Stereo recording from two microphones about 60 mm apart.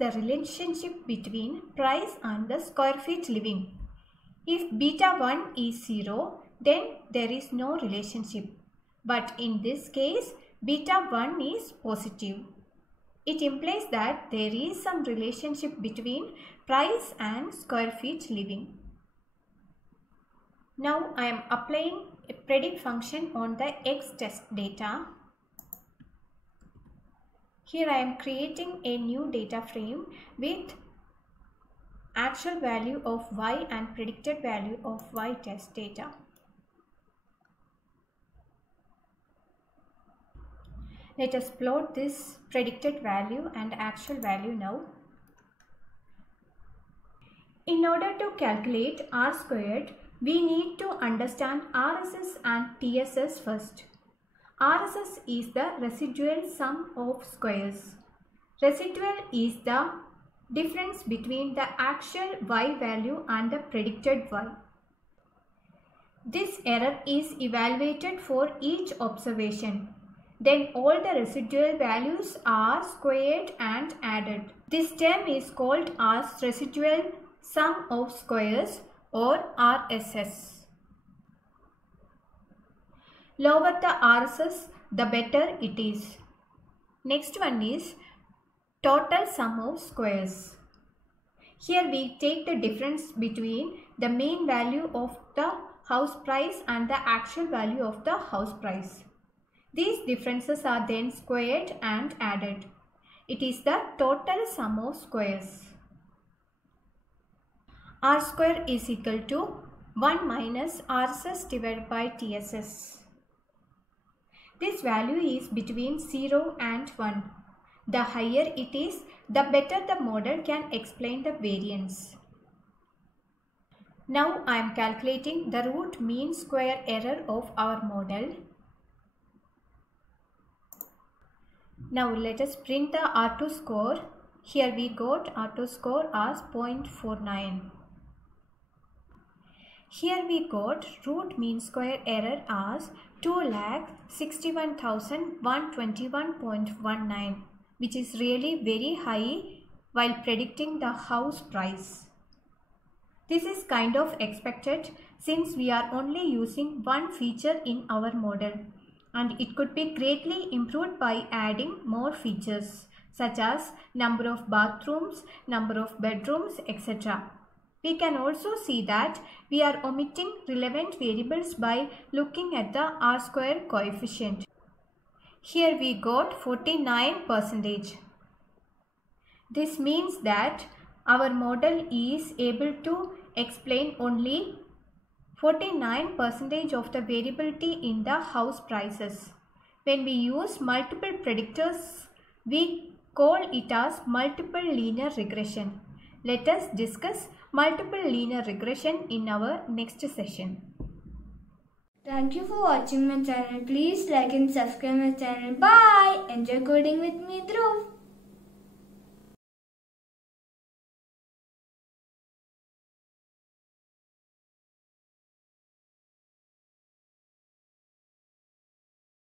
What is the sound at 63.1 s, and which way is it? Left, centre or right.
A woman's voice, right.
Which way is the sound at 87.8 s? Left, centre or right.
Centre.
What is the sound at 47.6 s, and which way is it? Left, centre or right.
A woman's voice, right.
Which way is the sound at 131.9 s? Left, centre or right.
Centre.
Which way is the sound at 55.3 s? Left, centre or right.
Right.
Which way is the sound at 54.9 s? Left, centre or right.
Right.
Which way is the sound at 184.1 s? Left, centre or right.
Centre.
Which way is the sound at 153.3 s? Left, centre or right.
Right.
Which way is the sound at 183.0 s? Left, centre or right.
Centre.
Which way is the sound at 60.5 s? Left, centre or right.
Right.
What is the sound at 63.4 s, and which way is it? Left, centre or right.
A woman's voice, centre.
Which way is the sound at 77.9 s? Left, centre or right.
Centre.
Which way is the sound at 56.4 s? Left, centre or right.
Right.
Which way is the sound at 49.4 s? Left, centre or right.
Centre.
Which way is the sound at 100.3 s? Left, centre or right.
Centre.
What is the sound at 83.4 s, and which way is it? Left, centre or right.
A woman's voice, centre.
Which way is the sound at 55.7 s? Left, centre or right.
Centre.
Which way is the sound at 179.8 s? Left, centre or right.
Centre.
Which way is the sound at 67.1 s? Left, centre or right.
Centre.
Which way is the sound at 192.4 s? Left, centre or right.
Right.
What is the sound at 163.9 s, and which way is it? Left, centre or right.
A woman's voice, centre.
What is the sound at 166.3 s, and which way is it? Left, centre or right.
A woman's voice, centre.